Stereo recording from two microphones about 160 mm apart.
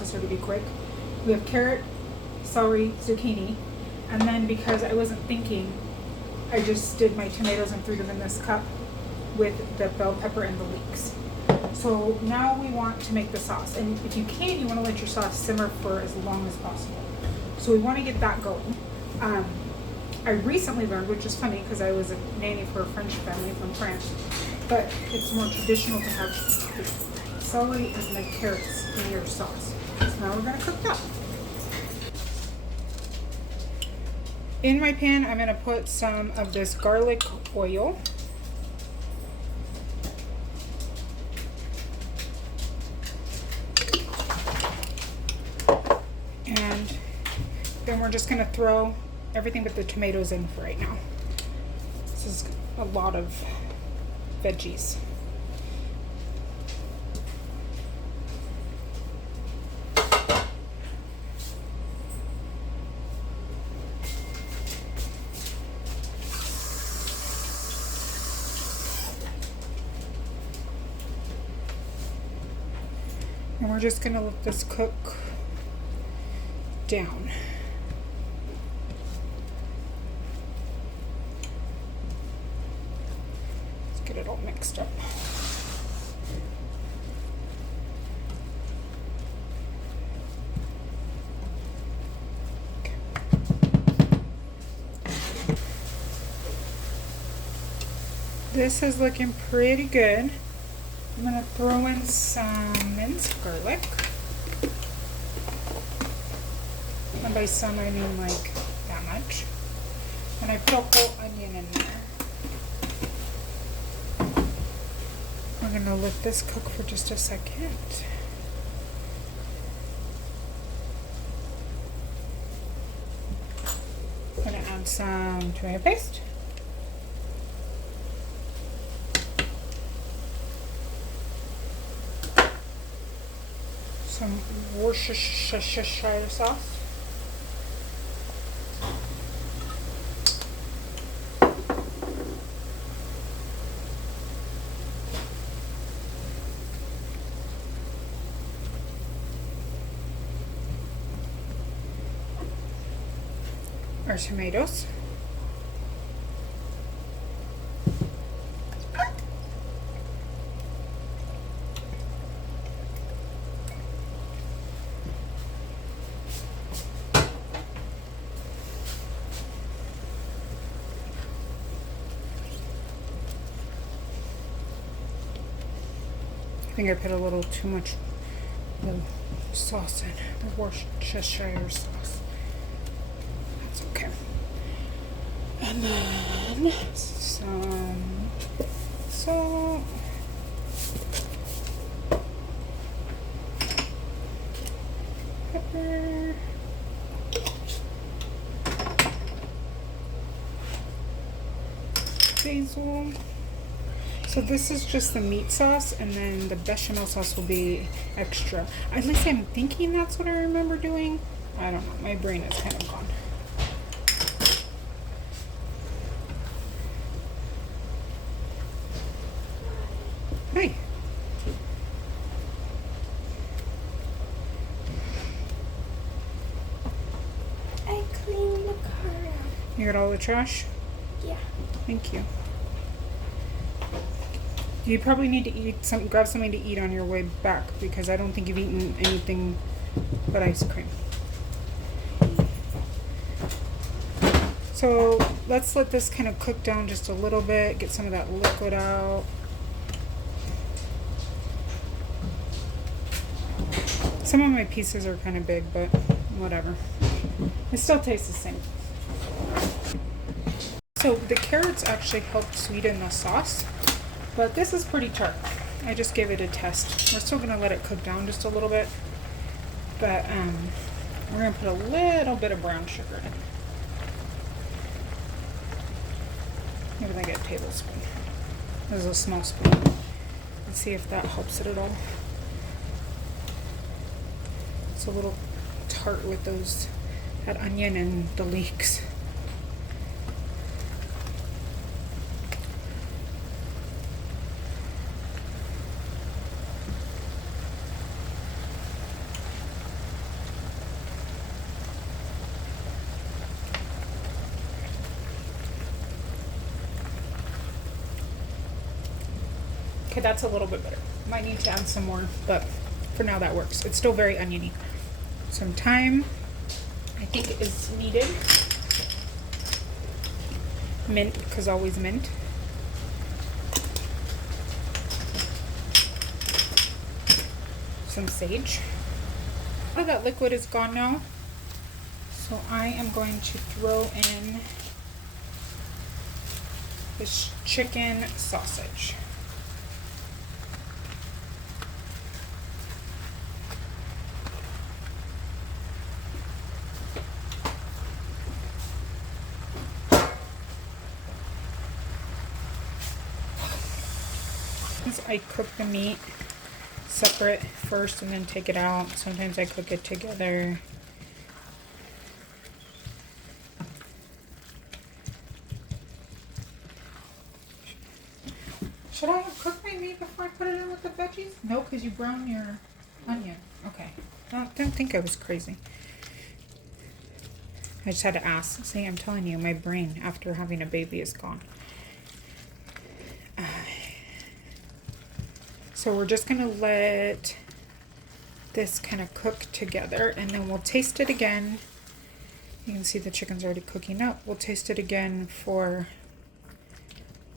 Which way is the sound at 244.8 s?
55° right (ahead or behind).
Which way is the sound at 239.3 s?
60° right (ahead or behind).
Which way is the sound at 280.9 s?
45° right (ahead or behind).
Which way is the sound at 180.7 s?
55° right (ahead or behind).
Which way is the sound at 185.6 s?
35° right (ahead or behind).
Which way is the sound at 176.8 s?
60° right (ahead or behind).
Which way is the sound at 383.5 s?
60° right (ahead or behind).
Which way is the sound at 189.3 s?
50° right (ahead or behind).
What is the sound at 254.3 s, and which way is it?
A woman's voice, 55° right (ahead or behind).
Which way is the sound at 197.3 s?
55° right (ahead or behind).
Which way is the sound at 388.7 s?
55° right (ahead or behind).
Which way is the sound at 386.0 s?
50° right (ahead or behind).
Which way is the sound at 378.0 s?
55° right (ahead or behind).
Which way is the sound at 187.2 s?
50° right (ahead or behind).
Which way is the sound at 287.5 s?
65° right (ahead or behind).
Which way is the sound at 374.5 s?
65° right (ahead or behind).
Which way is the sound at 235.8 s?
60° right (ahead or behind).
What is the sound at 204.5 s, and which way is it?
A woman's voice, 50° right (ahead or behind).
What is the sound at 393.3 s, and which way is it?
A woman's voice, 60° right (ahead or behind).